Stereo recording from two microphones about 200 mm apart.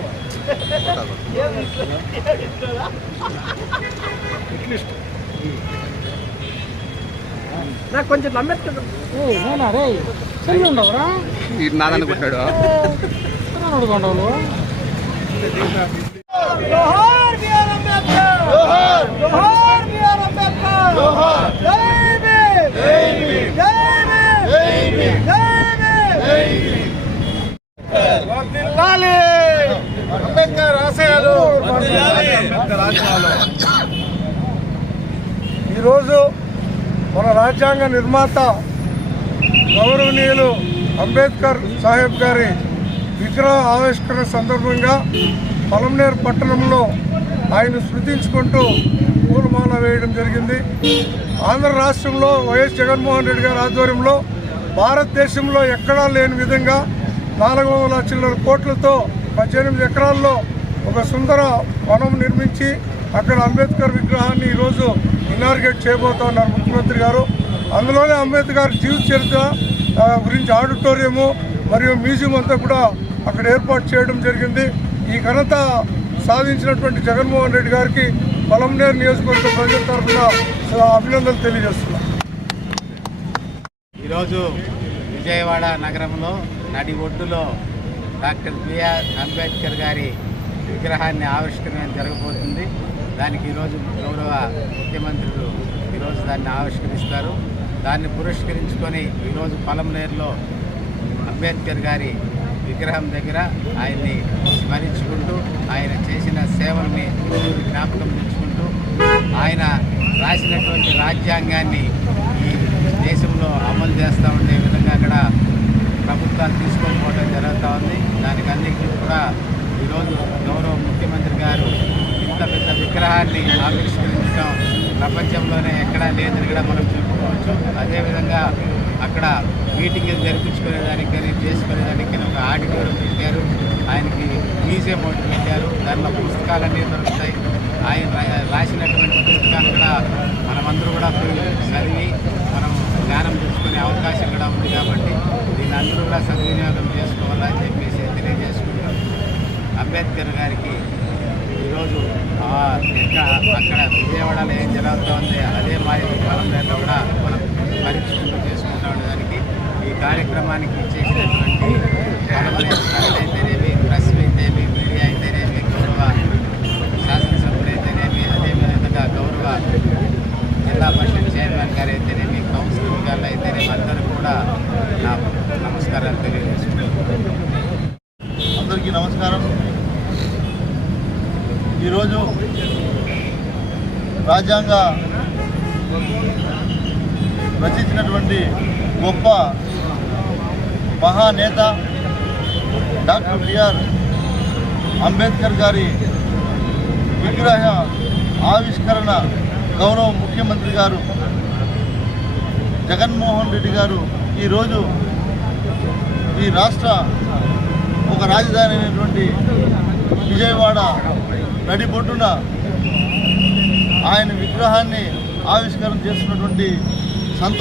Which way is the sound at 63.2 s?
5° right (ahead or behind).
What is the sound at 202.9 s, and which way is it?
Speech, 5° right (ahead or behind).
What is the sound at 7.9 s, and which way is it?
Speech, 5° left (ahead or behind).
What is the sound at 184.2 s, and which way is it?
Speech, centre (ahead or behind).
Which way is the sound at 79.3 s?
60° right (ahead or behind).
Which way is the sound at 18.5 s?
Centre (ahead or behind).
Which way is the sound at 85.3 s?
Centre (ahead or behind).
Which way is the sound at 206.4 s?
5° right (ahead or behind).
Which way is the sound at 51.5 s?
Centre (ahead or behind).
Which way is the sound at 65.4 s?
5° right (ahead or behind).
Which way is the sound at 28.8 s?
10° right (ahead or behind).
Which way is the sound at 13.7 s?
25° right (ahead or behind).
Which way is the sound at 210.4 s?
5° right (ahead or behind).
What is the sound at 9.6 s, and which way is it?
Speech, 25° right (ahead or behind).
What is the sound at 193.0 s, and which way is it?
Speech, 5° right (ahead or behind).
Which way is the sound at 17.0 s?
15° right (ahead or behind).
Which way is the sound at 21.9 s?
15° right (ahead or behind).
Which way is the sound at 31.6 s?
15° right (ahead or behind).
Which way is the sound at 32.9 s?
55° right (ahead or behind).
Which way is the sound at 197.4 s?
5° right (ahead or behind).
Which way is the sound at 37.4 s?
5° right (ahead or behind).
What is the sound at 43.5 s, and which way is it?
Vehicle, centre (ahead or behind).